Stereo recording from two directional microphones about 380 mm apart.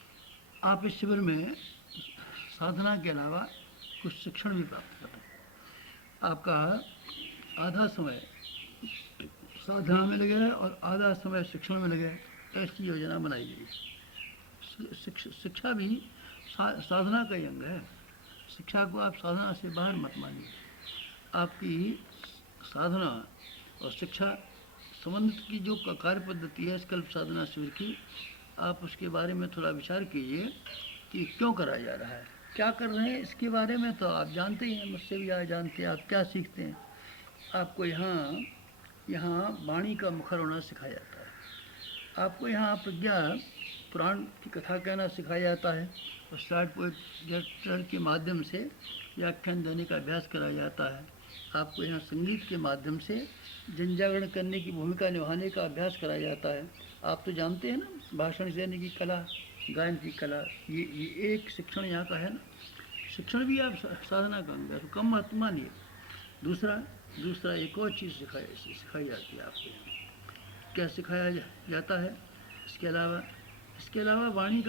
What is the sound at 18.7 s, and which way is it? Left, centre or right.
Speech, left.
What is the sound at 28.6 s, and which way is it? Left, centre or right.
Speech, left.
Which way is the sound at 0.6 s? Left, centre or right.
Left.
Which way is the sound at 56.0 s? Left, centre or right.
Centre.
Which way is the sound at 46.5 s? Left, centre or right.
Left.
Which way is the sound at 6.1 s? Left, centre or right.
Left.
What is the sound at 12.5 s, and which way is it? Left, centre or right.
Speech, left.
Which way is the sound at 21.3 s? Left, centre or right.
Left.